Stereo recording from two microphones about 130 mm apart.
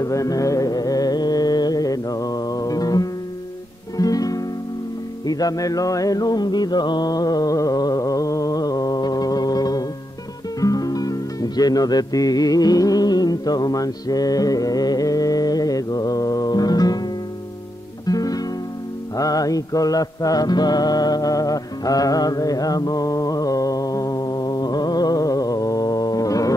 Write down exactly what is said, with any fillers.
veneno. Y dámelo en un bidón lleno de tinto manchego. Ay, con la zapa de amor.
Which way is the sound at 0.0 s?
25° left (ahead or behind).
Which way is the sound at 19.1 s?
25° left (ahead or behind).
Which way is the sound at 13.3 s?
30° left (ahead or behind).